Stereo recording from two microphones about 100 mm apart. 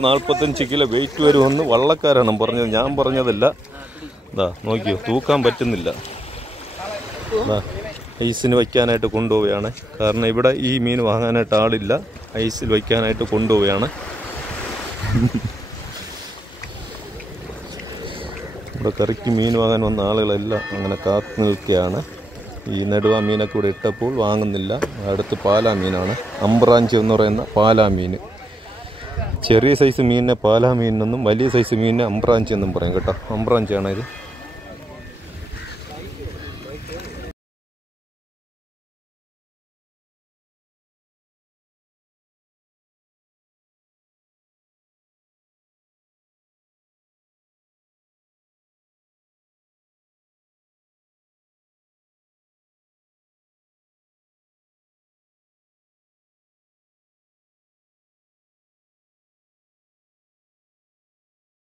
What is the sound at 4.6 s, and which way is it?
Speech, 5° right (ahead or behind).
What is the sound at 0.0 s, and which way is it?
Speech, 65° right (ahead or behind).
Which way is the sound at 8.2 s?
40° right (ahead or behind).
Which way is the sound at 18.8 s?
35° right (ahead or behind).